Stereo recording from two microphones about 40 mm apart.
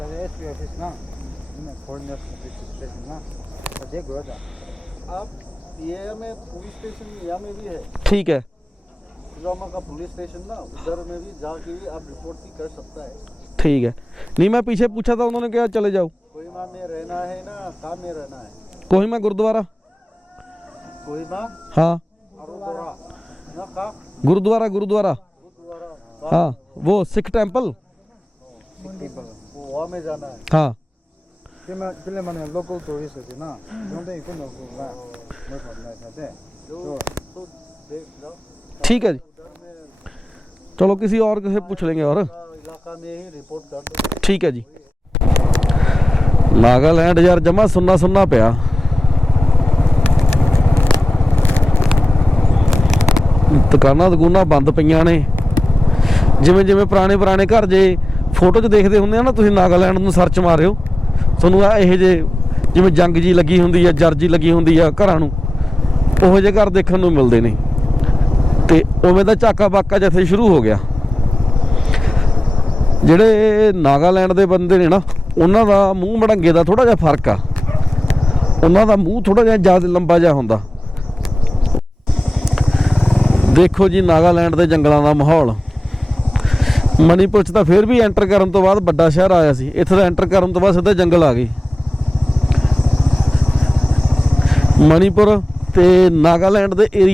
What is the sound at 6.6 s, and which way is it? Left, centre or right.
Speech, centre.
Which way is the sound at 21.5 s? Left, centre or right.
Centre.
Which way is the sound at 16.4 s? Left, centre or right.
Centre.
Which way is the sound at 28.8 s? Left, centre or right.
Right.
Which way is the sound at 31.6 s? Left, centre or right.
Right.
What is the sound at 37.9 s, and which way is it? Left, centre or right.
Speech, centre.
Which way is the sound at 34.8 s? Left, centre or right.
Right.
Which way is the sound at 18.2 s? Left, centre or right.
Centre.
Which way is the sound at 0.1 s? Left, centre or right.
Centre.